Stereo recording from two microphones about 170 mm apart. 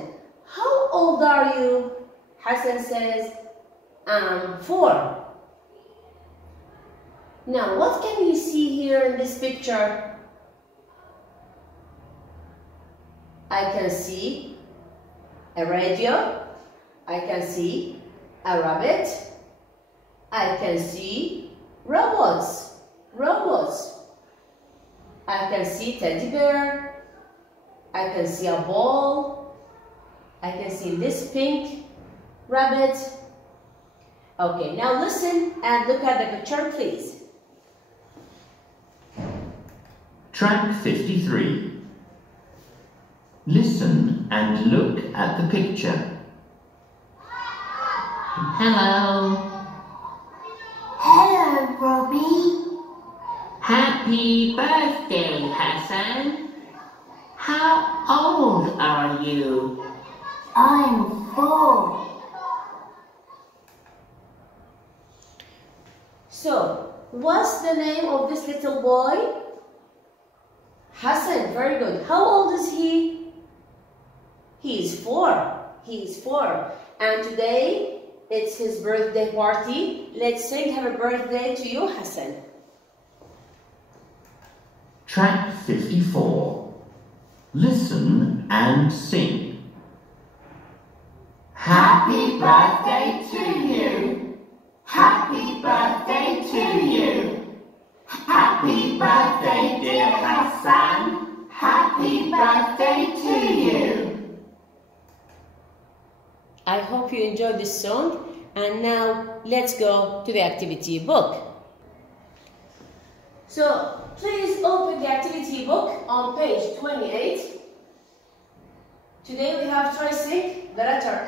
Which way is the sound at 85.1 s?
5° left (ahead or behind).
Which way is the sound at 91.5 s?
5° left (ahead or behind).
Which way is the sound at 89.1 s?
5° left (ahead or behind).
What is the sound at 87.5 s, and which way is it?
Music, 10° left (ahead or behind).